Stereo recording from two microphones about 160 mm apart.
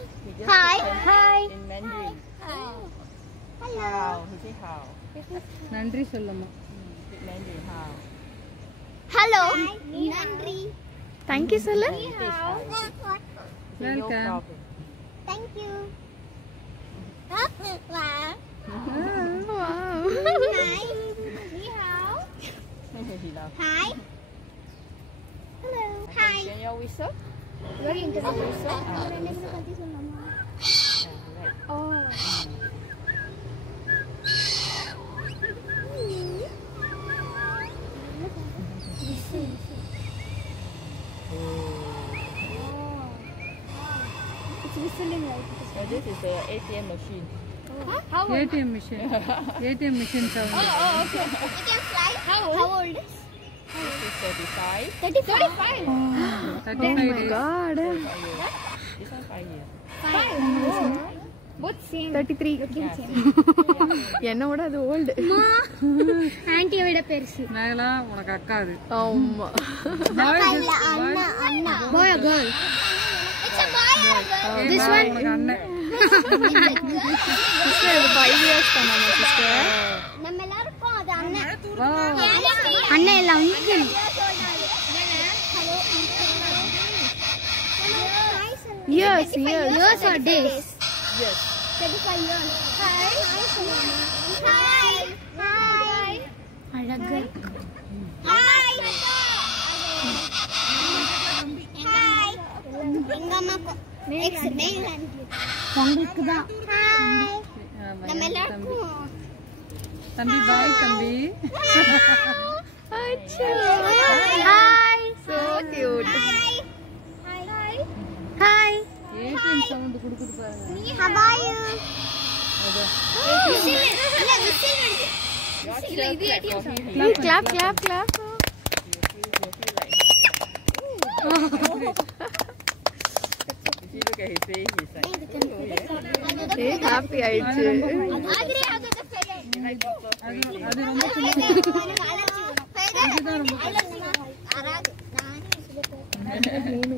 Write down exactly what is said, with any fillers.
Hi. Hi. In Mandarin. Hi. Hello. How? He say how. Nandri sollama. Mandarin how. Hello. Nandri. Thank you solla. Welcome. Thank you. Wow. Wow. Hi. Ni hao. Hi. Hello. Hi. Can you whistle? Very interesting. Oh. It's whistling like this. So this is the A T M machine. How old? A T M machine. A T M machine sound. Oh, oh, okay. It can fly. How old? How old is? This is thirty-five. thirty-five. thirty-five. Oh, thirty-five. Oh my God. This one five years. Five. Oh. Both same. thirty-three. Looking yeah, same. Enna oda adu old. Ma. Auntie vida perusu. Nagala unakku akka adu. Amma. Boy anna anna. Boy or girl? It's a boy or a girl. This one. Sister five years kana my sister. Nam ellarukum adu anna. Anna illa uncle. Yes, yes. Years or days? Yes. thirty-five years. Hi. Hi. Hi. Alaga. Hi. Hi. Engamma next name உங்களுக்கு தான். Hi. நம்ம எல்லாரும் தம்பி பாய் தம்பி. அச்சோ. Hi. So cute. Hi. Hi. Hi. ATM sound குடுக்குது பாருங்க. How are you? இல்ல இது ATM sound. Clap clap clap. Look at his face. He's like, hey, happy ஆயிடுச்சு. ஆகிரே ஆகுது ஃபேரே. அது ரொம்ப சின்ன. அதுதான் ரொம்ப அழகு. அராது. நான்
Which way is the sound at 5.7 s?
80° right.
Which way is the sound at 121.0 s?
15° right (ahead or behind).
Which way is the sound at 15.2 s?
35° right (ahead or behind).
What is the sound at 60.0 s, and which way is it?
Speech, 40° right (ahead or behind).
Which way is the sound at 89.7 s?
65° right (ahead or behind).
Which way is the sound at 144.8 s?
85° right.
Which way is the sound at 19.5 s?
Centre (ahead or behind).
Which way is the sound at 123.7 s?
45° right (ahead or behind).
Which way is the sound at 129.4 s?
35° right (ahead or behind).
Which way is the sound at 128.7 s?
70° right (ahead or behind).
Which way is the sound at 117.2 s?
55° right (ahead or behind).